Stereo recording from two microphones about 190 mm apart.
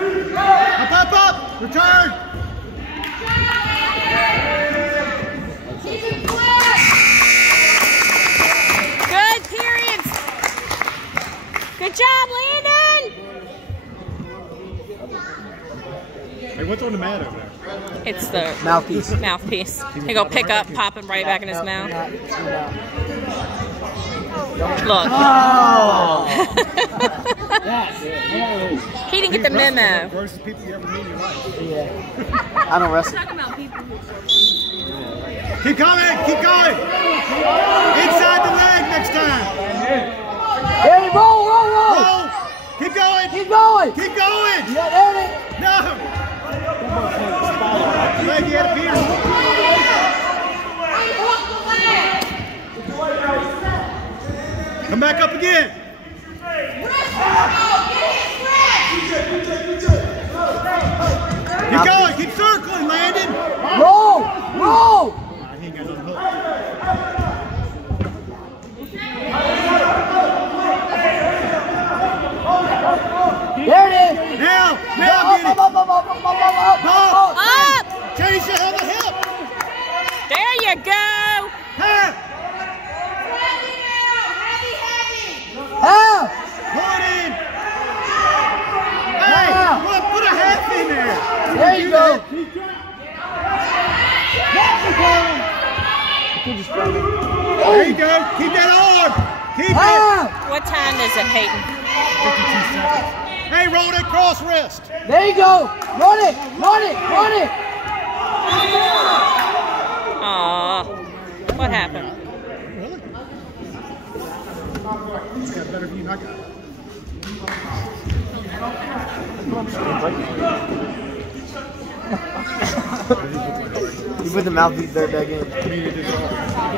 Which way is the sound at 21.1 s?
5° left (ahead or behind).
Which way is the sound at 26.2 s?
5° left (ahead or behind).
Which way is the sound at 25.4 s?
10° left (ahead or behind).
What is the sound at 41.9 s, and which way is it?
A man's voice, 45° right (ahead or behind).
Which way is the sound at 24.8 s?
Centre (ahead or behind).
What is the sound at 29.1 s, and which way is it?
Speech, 10° left (ahead or behind).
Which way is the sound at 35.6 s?
45° right (ahead or behind).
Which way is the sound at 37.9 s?
45° right (ahead or behind).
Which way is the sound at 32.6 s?
10° left (ahead or behind).